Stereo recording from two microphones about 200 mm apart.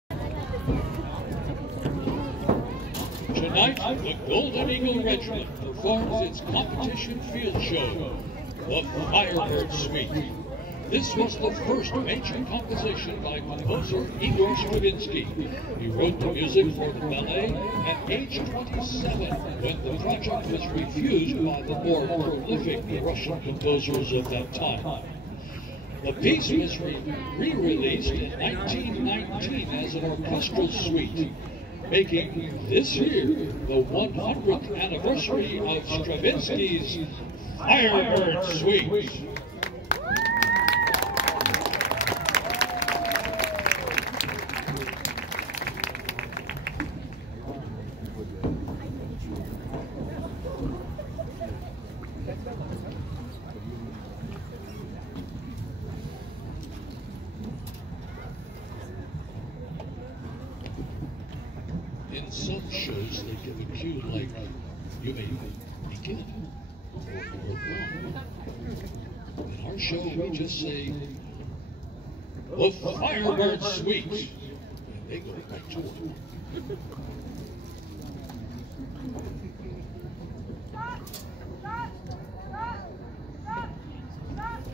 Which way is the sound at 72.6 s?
45° left (ahead or behind).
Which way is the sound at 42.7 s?
40° left (ahead or behind).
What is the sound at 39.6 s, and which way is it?
Music, 45° left (ahead or behind).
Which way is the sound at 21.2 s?
45° left (ahead or behind).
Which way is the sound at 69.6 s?
45° left (ahead or behind).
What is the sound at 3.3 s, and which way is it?
Speech, 45° left (ahead or behind).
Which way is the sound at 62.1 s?
45° left (ahead or behind).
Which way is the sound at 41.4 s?
40° left (ahead or behind).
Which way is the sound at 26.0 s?
45° left (ahead or behind).